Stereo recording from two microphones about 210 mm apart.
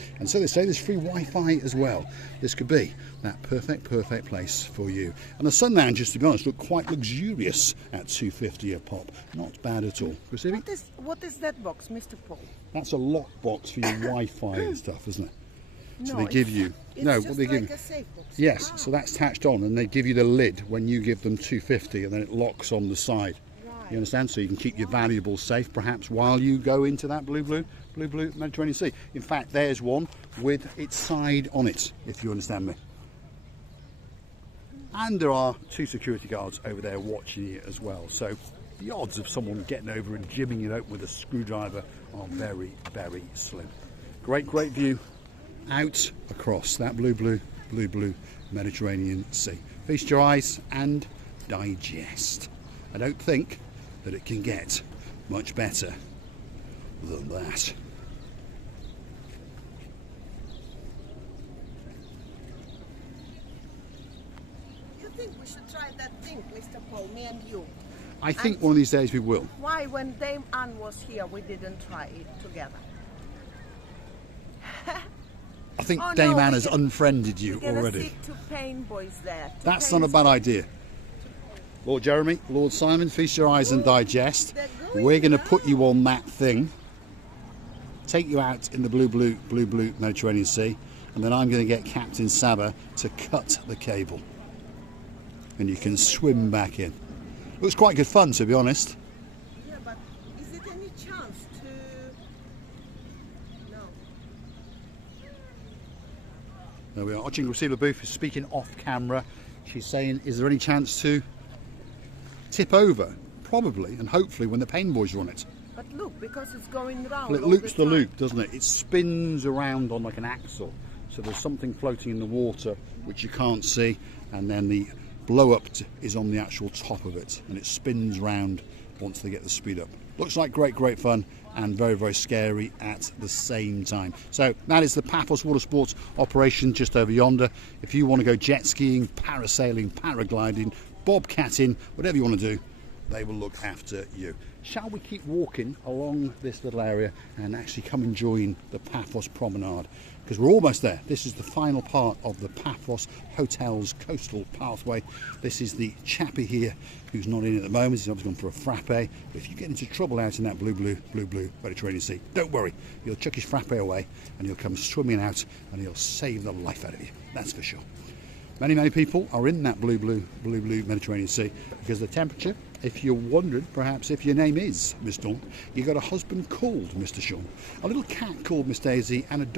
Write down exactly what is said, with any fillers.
And so they say there's free Wi-Fi as well. This could be that perfect, perfect place for you. And the sun lounges, to be honest, look quite luxurious at two fifty a pop. Not bad at all. What is, what is that box, Mister Paul? That's a lock box for your Wi-Fi and stuff, isn't it? So no, they give you it's no, just what they like give a safe box. Yes, wow. So that's attached on, and they give you the lid when you give them two fifty, and then it locks on the side. Right. You understand? So you can keep your valuables safe, perhaps, while you go into that blue, blue, blue, blue Mediterranean Sea. In fact, there's one with its side on it, if you understand me. And there are two security guards over there watching you as well. So the odds of someone getting over and jimming it open with a screwdriver are very, very slim. Great, great view out across that blue, blue, blue, blue Mediterranean Sea. Feast your eyes and digest. I don't think that it can get much better than that. You think we should try that thing, Mister Paul, me and you? I think and one of these days we will. Why, when Dame Anne was here, we didn't try it together? I think oh, Dame no, Anne has can, unfriended you already. Stick to Pain Boys there. To That's not a bad idea. Lord Jeremy, Lord Simon, feast your eyes Ooh, and digest. We're going to put you on that thing, take you out in the blue, blue, blue, blue Mediterranean Sea, and then I'm going to get Captain Saba to cut the cable. And you can swim back in. Looks quite good fun, to be honest. Yeah, but is it any chance to... No. There we are. Oching Gracila Booth is speaking off camera. She's saying, is there any chance to tip over? Probably, and hopefully when the Pain Boys are on it. But look, because it's going round. Well, it loops the, the loop, doesn't it? It spins around on like an axle. So there's something floating in the water which you can't see, and then the blow up is on the actual top of it, and it spins round once they get the speed up. Looks like great, great fun, and very, very scary at the same time. So that is the Paphos Water Sports operation just over yonder. If you want to go jet skiing, parasailing, paragliding, bobcatting, whatever you want to do, they will look after you. Shall we keep walking along this little area and actually come and join the Paphos Promenade? Because we're almost there. This is the final part of the Paphos Hotels Coastal Pathway. This is the chappie here who's not in at the moment. He's obviously gone for a frappe. But if you get into trouble out in that blue, blue, blue, blue Mediterranean Sea, don't worry. He'll chuck his frappe away and he'll come swimming out and he'll save the life out of you. That's for sure. Many, many people are in that blue, blue, blue, blue Mediterranean Sea because the temperature, if you're wondering, perhaps if your name is Miss Dawn, you've got a husband called Mister Sean, a little cat called Miss Daisy, and a dog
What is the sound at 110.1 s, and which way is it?
Speech, 55° right (ahead or behind).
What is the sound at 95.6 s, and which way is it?
Speech, 40° right (ahead or behind).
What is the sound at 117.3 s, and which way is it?
Speech, 50° right (ahead or behind).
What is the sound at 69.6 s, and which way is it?
Speech, 5° left (ahead or behind).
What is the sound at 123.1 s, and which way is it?
Speech, 60° right (ahead or behind).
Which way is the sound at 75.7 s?
40° right (ahead or behind).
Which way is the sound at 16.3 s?
50° right (ahead or behind).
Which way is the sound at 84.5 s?
60° right (ahead or behind).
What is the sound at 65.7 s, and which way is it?
Vehicle, 60° right (ahead or behind).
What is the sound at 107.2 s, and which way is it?
Speech, 5° left (ahead or behind).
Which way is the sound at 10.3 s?
55° right (ahead or behind).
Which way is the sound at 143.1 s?
Centre (ahead or behind).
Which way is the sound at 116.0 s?
5° left (ahead or behind).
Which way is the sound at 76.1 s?
50° right (ahead or behind).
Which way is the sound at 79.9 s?
45° right (ahead or behind).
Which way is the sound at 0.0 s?
35° right (ahead or behind).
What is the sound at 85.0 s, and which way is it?
Speech, 35° right (ahead or behind).